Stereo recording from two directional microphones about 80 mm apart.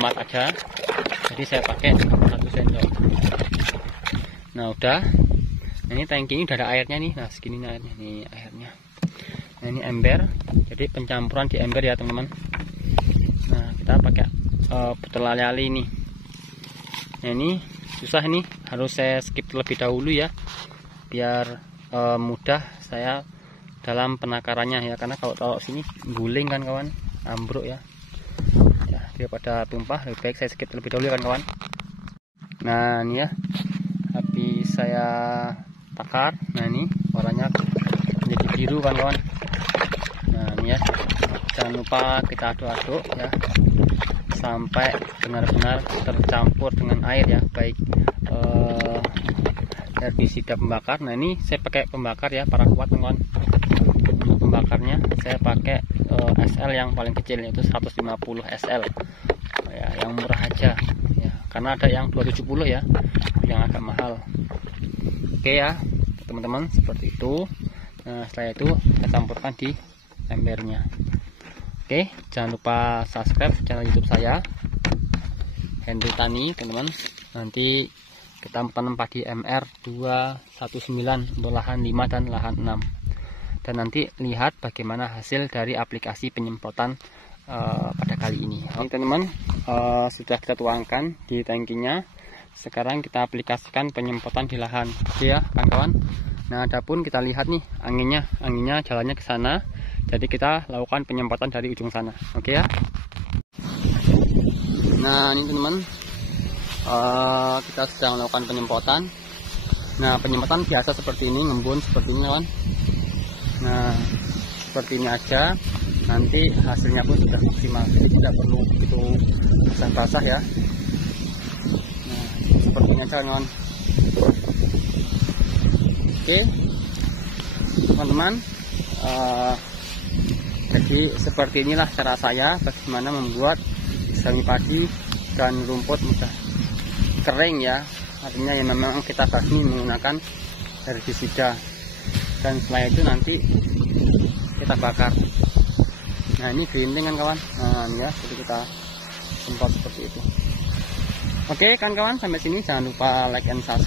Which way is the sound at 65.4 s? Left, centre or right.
Left.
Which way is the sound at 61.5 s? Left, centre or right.
Centre.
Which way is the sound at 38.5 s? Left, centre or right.
Left.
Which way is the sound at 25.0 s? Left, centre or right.
Centre.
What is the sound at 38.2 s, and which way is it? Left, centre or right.
Wild animals, left.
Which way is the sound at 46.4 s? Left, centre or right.
Centre.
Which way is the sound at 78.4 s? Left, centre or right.
Left.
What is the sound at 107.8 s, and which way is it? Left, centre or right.
Speech, left.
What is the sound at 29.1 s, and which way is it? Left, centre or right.
Speech, left.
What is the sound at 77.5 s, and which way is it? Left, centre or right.
Speech, left.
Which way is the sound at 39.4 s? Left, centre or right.
Right.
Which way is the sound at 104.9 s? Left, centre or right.
Left.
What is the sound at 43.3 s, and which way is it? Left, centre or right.
Speech, centre.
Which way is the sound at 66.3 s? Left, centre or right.
Left.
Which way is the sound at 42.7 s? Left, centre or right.
Left.